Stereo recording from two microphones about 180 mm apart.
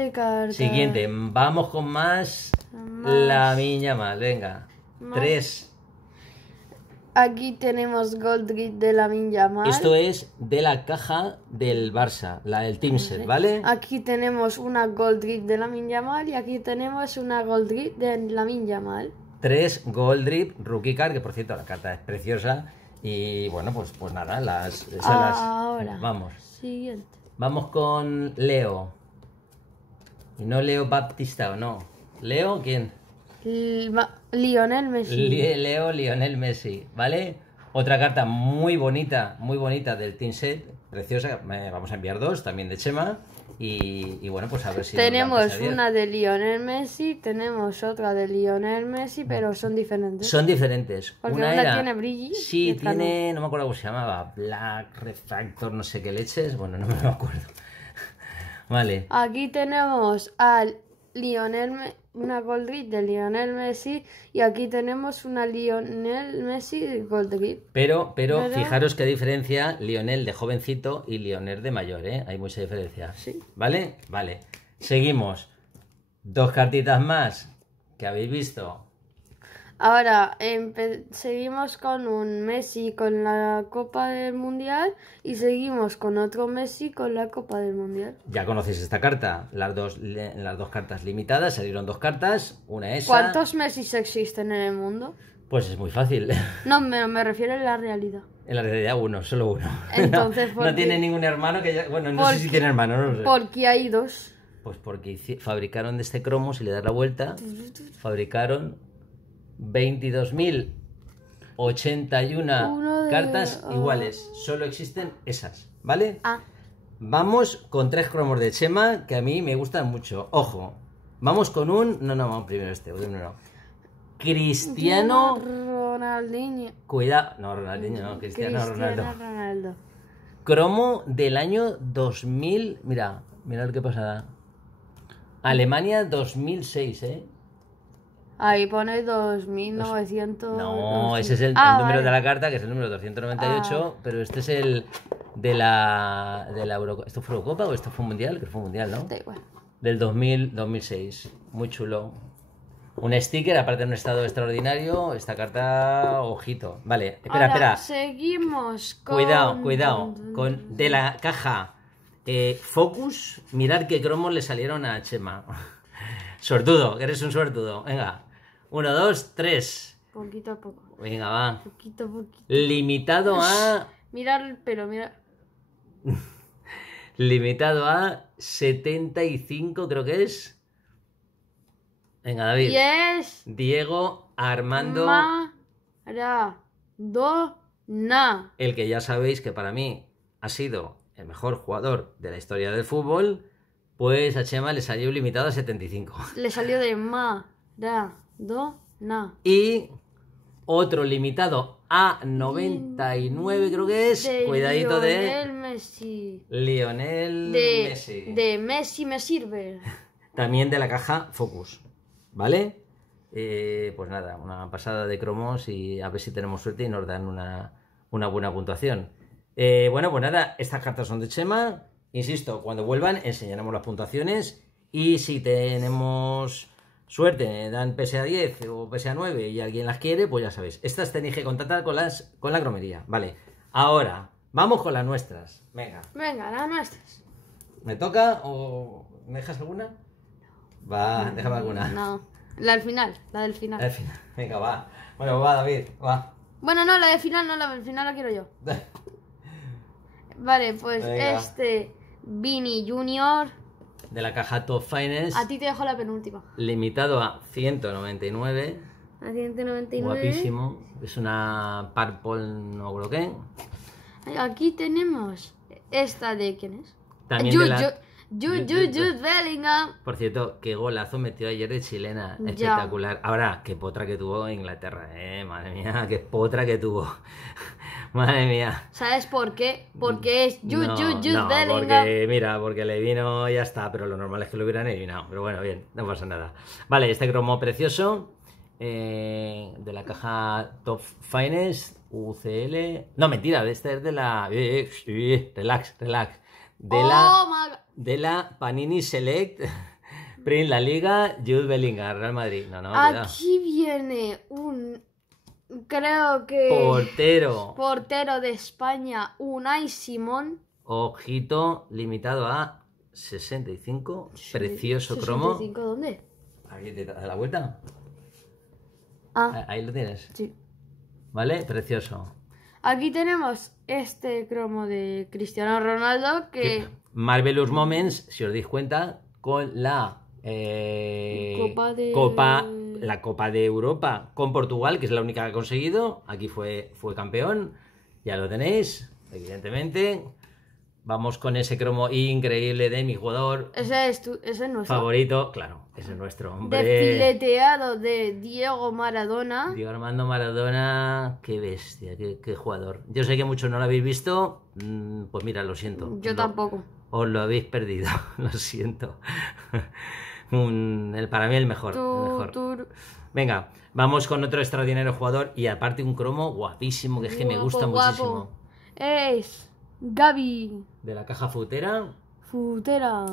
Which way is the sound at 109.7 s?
5° left (ahead or behind).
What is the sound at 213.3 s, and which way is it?
Speech, 10° left (ahead or behind).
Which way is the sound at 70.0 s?
5° left (ahead or behind).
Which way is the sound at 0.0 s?
15° left (ahead or behind).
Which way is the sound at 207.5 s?
5° right (ahead or behind).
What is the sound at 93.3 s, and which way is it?
A man's voice, 10° right (ahead or behind).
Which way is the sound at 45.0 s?
5° right (ahead or behind).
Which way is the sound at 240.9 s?
15° left (ahead or behind).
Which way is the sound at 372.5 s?
25° right (ahead or behind).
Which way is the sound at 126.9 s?
15° left (ahead or behind).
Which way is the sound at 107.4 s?
15° right (ahead or behind).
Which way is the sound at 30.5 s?
15° left (ahead or behind).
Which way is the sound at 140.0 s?
10° right (ahead or behind).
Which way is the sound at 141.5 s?
10° right (ahead or behind).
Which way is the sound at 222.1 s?
10° left (ahead or behind).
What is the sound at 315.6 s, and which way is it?
A woman's voice, 20° left (ahead or behind).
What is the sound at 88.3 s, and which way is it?
Speech, 15° left (ahead or behind).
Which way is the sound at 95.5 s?
10° left (ahead or behind).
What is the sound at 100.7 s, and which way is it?
Speech, 10° left (ahead or behind).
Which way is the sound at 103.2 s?
10° right (ahead or behind).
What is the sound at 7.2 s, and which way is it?
A woman's voice, 20° right (ahead or behind).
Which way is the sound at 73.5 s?
10° left (ahead or behind).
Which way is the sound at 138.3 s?
10° right (ahead or behind).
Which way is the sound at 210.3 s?
10° left (ahead or behind).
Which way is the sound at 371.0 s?
25° right (ahead or behind).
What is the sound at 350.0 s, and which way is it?
Speech, 5° right (ahead or behind).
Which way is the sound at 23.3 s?
15° left (ahead or behind).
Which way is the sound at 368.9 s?
5° right (ahead or behind).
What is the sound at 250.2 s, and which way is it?
Speech, 20° left (ahead or behind).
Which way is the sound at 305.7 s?
Centre (ahead or behind).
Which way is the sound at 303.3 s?
Centre (ahead or behind).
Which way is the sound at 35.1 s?
10° left (ahead or behind).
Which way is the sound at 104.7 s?
5° left (ahead or behind).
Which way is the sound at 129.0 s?
15° right (ahead or behind).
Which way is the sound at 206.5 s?
10° left (ahead or behind).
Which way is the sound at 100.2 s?
15° right (ahead or behind).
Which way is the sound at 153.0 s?
5° left (ahead or behind).